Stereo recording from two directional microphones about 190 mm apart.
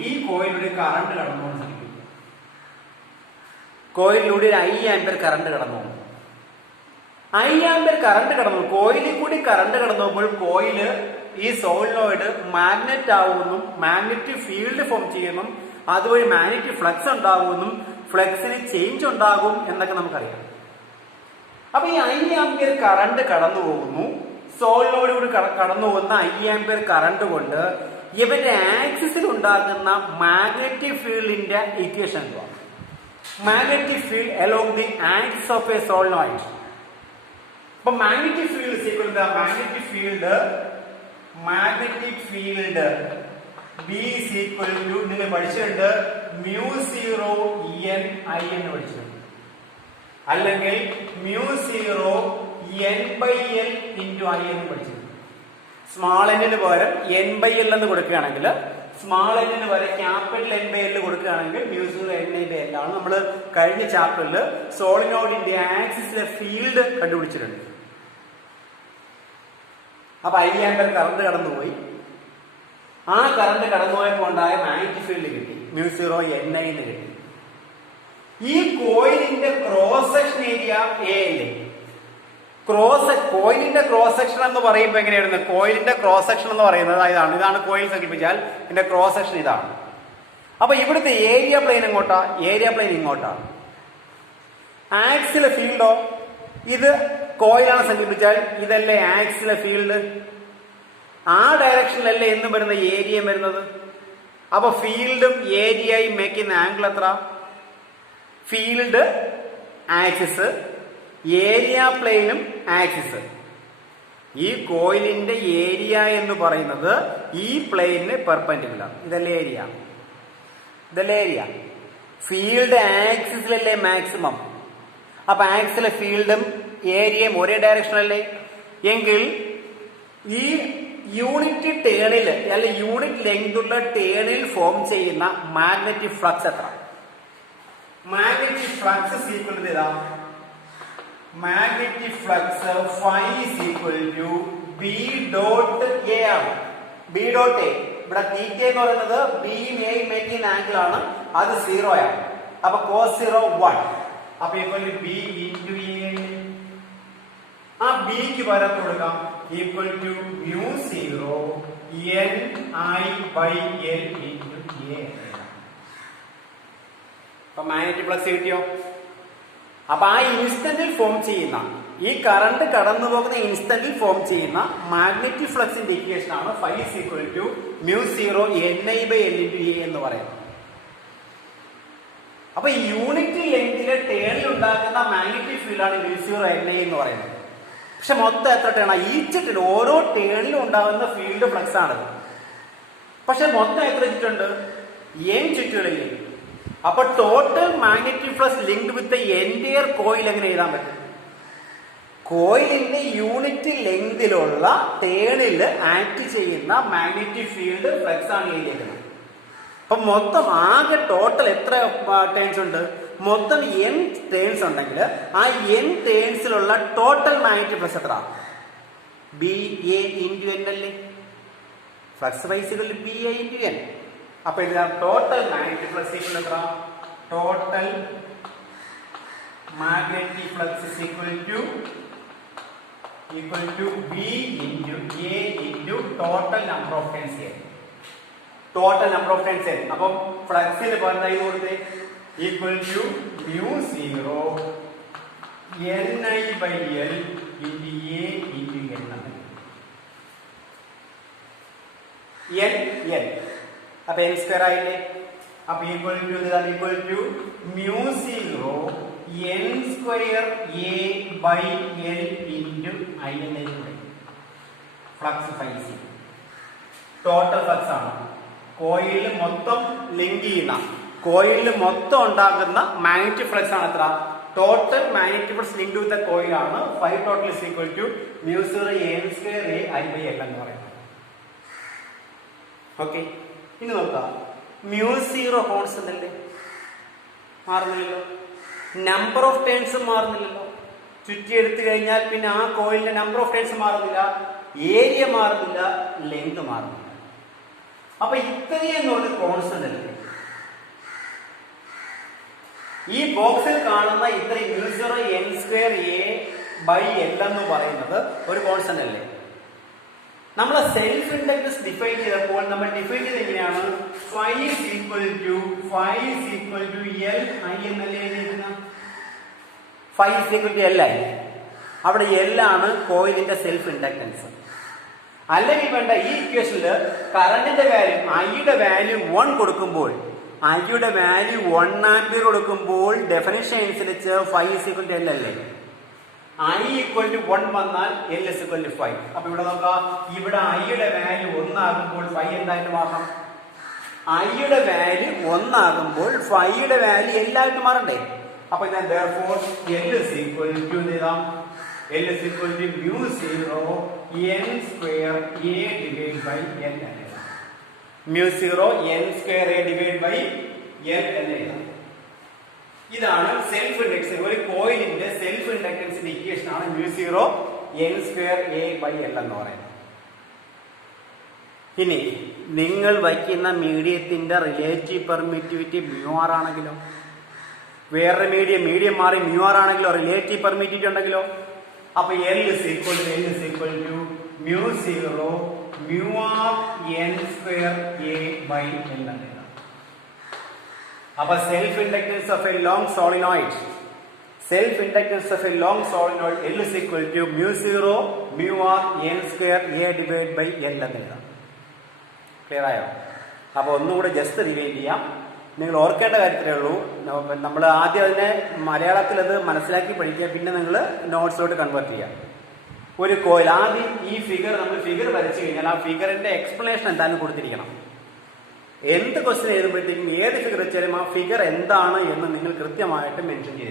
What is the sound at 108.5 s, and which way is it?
Speech, 10° right (ahead or behind).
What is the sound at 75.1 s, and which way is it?
A man's voice, 10° right (ahead or behind).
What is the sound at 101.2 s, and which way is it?
A man's voice, 15° right (ahead or behind).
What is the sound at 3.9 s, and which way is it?
A man's voice, 10° right (ahead or behind).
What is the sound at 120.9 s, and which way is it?
A woman's voice, 10° right (ahead or behind).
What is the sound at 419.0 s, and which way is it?
A man's voice, 10° right (ahead or behind).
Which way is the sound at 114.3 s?
10° right (ahead or behind).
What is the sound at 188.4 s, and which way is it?
A woman's voice, 15° right (ahead or behind).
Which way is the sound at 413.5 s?
15° right (ahead or behind).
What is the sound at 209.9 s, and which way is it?
A woman's voice, 15° right (ahead or behind).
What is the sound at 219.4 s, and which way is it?
A woman's voice, 15° right (ahead or behind).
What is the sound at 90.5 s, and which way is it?
A man's voice, 10° right (ahead or behind).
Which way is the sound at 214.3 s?
15° right (ahead or behind).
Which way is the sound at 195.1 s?
10° right (ahead or behind).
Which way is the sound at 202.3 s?
15° right (ahead or behind).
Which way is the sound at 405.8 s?
15° right (ahead or behind).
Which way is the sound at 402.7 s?
10° right (ahead or behind).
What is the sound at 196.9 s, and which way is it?
A woman's voice, 10° right (ahead or behind).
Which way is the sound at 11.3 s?
Centre (ahead or behind).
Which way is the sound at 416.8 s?
10° right (ahead or behind).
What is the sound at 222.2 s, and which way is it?
A woman's voice, 15° right (ahead or behind).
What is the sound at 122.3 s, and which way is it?
A woman's voice, 10° right (ahead or behind).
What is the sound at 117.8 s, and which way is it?
A woman's voice, 10° right (ahead or behind).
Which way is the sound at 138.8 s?
20° right (ahead or behind).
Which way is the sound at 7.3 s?
10° right (ahead or behind).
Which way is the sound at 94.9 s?
10° right (ahead or behind).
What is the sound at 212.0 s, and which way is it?
A woman's voice, 15° right (ahead or behind).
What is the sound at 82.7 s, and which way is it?
A man's voice, 10° right (ahead or behind).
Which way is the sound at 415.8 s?
Centre (ahead or behind).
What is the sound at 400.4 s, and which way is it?
A man's voice, 15° right (ahead or behind).